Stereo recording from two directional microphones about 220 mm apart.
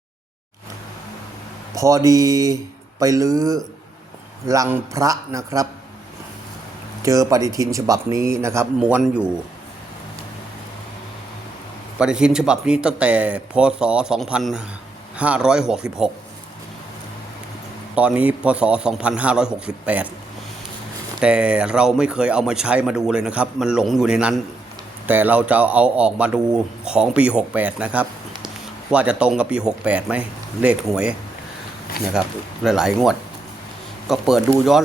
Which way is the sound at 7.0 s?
15° right (ahead or behind).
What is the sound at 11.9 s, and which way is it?
Speech, 5° right (ahead or behind).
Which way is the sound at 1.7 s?
15° right (ahead or behind).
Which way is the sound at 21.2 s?
5° right (ahead or behind).